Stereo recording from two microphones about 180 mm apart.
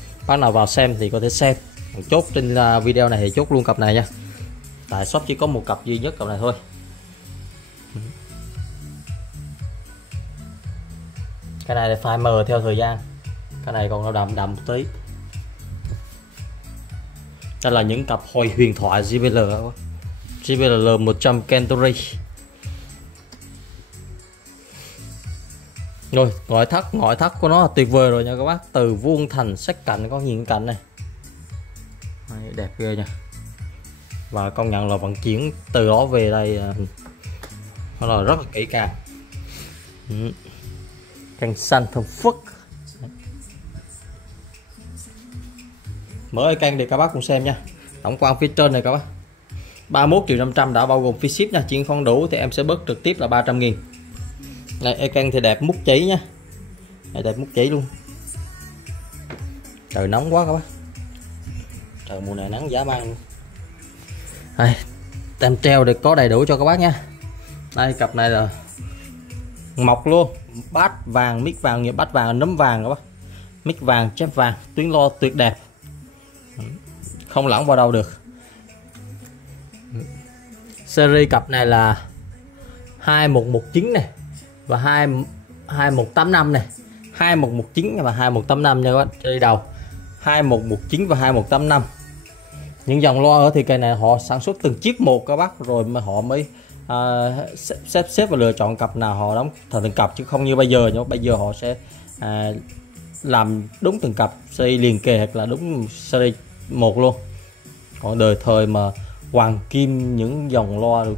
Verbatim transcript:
Bác nào vào xem thì có thể xem. Chốt trên video này thì chốt luôn cặp này nha. Tại shop chỉ có một cặp duy nhất cặp này thôi. Cái này là phai mờ theo thời gian. Cái này còn nó đậm đậm một tí. Đây là những cặp hồi huyền thoại giê bê lờ giê bê lờ một trăm Kentory. Rồi ngoại thất ngoại thất của nó là tuyệt vời rồi nha các bác. Từ vuông thành sắc cạnh, có những cạnh này đấy, đẹp ghê nha. Và công nhận là vận chuyển từ đó về đây nó là rất là kỹ càng. Ừ. Càng xanh thơm phức. Mở kênh để các bác cùng xem nha. Tổng quan phía trên này các bác, ba mươi mốt triệu năm trăm đã bao gồm phí ship nha. Chuyện không đủ thì em sẽ bớt trực tiếp là ba trăm nghìn. Này Ekan thì đẹp mút chỉ nha. Đây, đẹp mút chỉ luôn. Trời nóng quá các bác. Trời mùa này nắng dã man. Đây, tem treo để có đầy đủ cho các bác nha. Đây cặp này là mọc luôn, bát vàng, mic vàng, nhiều bát vàng, nấm vàng các bác. Mic vàng, chép vàng, tuyến lo tuyệt đẹp. Không lỏng vào đâu được. Series cặp này là hai một một chín này và hai một tám năm này, hai một một chín và hai một tám năm nha các bác. Series đầu hai một một chín và hai một tám năm. Những dòng loa ở thì cây này họ sản xuất từng chiếc một các bác, rồi mà họ mới à, xếp, xếp xếp và lựa chọn cặp nào họ đóng thành từng cặp, chứ không như bây giờ nhá. Bây giờ họ sẽ à, làm đúng từng cặp series liền kề hoặc là đúng series một luôn. Còn đời thời mà hoàng kim những dòng loa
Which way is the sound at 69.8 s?
45° left (ahead or behind).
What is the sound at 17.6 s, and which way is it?
Speech, 40° left (ahead or behind).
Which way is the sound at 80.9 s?
60° left (ahead or behind).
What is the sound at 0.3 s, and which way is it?
Speech, 50° left (ahead or behind).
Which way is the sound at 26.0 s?
50° left (ahead or behind).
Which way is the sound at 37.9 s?
50° left (ahead or behind).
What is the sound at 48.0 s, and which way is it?
Speech, 60° left (ahead or behind).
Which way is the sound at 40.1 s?
40° left (ahead or behind).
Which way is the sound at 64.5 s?
65° left (ahead or behind).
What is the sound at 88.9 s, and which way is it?
Speech, 50° left (ahead or behind).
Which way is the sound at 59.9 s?
50° left (ahead or behind).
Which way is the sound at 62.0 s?
35° left (ahead or behind).